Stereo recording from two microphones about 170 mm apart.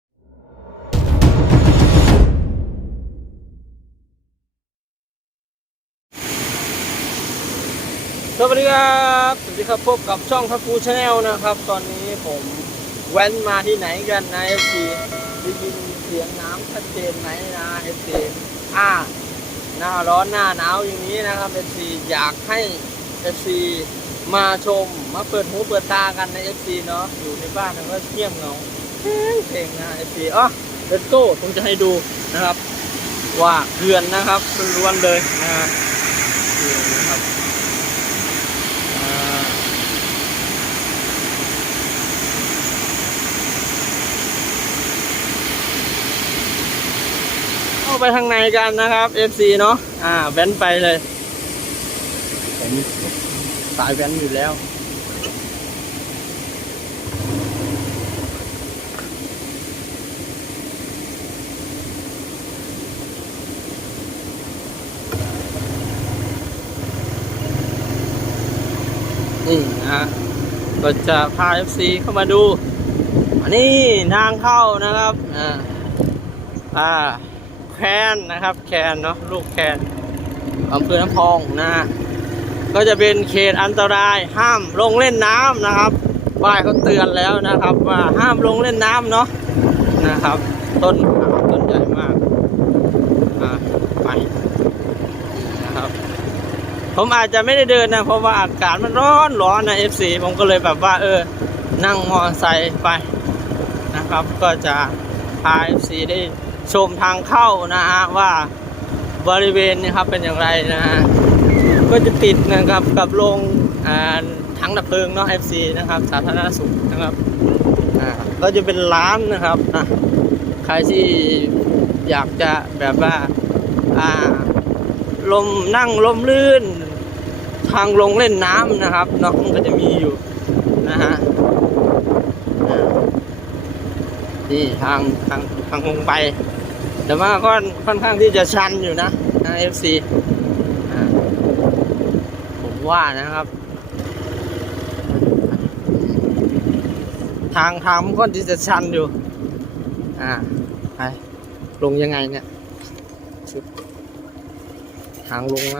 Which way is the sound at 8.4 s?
5° right (ahead or behind).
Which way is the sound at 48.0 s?
10° right (ahead or behind).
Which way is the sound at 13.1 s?
Centre (ahead or behind).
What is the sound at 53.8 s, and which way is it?
Speech, 20° right (ahead or behind).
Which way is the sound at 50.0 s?
10° left (ahead or behind).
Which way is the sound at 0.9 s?
Centre (ahead or behind).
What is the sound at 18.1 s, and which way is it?
Speech, centre (ahead or behind).